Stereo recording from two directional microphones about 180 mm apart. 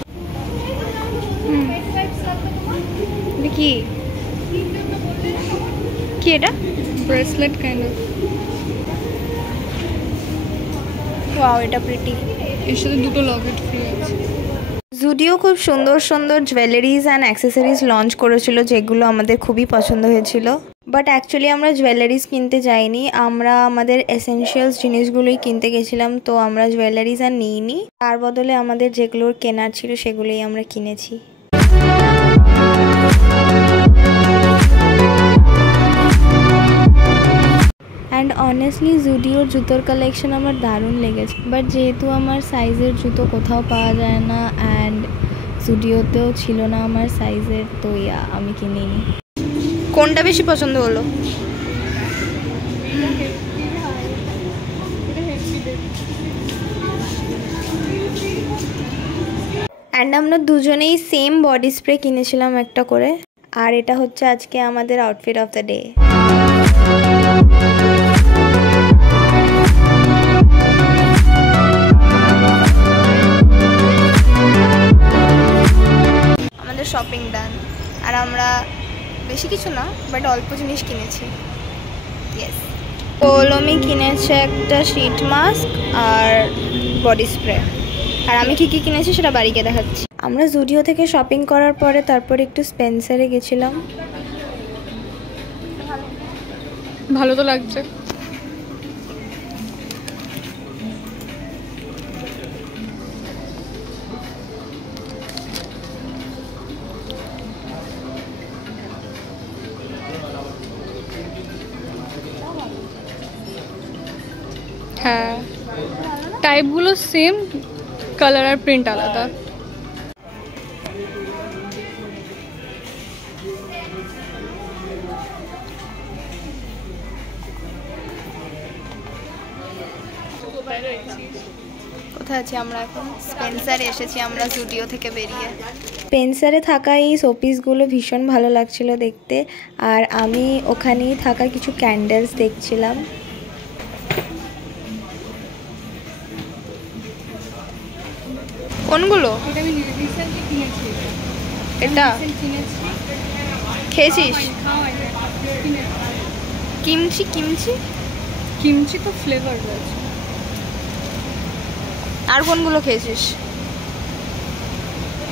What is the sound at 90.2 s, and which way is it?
A woman's voice, 55° left (ahead or behind).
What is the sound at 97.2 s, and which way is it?
A woman's voice, 10° right (ahead or behind).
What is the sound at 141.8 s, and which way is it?
A woman's voice, 55° left (ahead or behind).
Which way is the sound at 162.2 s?
30° right (ahead or behind).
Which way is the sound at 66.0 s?
Centre (ahead or behind).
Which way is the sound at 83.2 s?
5° left (ahead or behind).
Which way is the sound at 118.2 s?
5° right (ahead or behind).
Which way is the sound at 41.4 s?
40° left (ahead or behind).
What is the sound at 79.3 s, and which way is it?
Speech, 5° left (ahead or behind).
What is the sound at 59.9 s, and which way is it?
A woman's voice, 60° left (ahead or behind).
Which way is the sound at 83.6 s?
15° left (ahead or behind).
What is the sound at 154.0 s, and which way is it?
Speech, 5° right (ahead or behind).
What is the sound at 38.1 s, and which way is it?
Speech, 50° left (ahead or behind).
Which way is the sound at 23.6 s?
55° left (ahead or behind).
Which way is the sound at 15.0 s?
55° left (ahead or behind).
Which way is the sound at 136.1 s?
50° left (ahead or behind).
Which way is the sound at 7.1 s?
50° right (ahead or behind).